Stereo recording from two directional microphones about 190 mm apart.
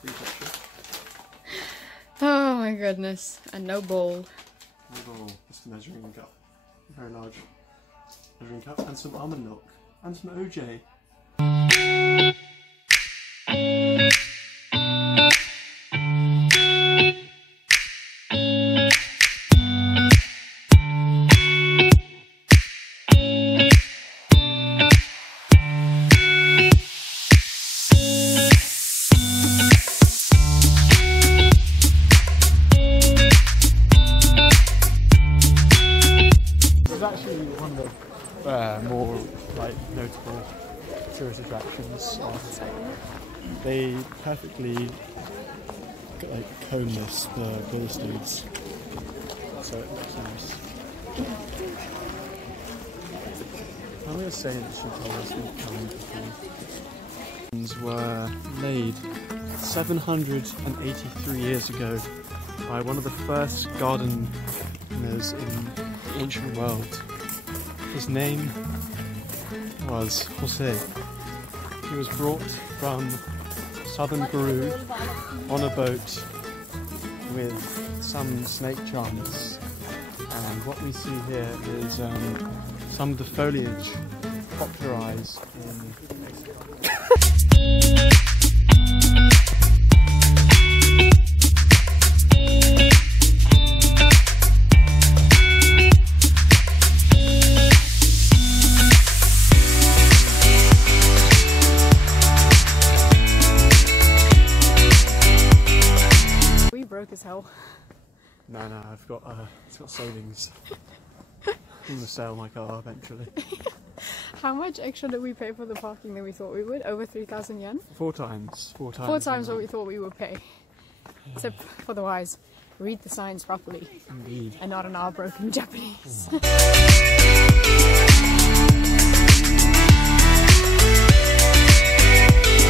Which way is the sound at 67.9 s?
Centre (ahead or behind).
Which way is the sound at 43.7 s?
40° right (ahead or behind).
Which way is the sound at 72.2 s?
Centre (ahead or behind).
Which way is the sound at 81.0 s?
Centre (ahead or behind).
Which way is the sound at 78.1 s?
15° left (ahead or behind).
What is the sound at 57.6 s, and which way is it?
Speech, centre (ahead or behind).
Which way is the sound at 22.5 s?
Centre (ahead or behind).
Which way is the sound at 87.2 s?
Centre (ahead or behind).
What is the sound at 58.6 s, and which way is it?
Speech, 30° right (ahead or behind).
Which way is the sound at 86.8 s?
10° right (ahead or behind).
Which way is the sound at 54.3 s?
20° right (ahead or behind).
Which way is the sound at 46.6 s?
40° right (ahead or behind).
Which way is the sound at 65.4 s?
Centre (ahead or behind).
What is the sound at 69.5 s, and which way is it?
Speech, centre (ahead or behind).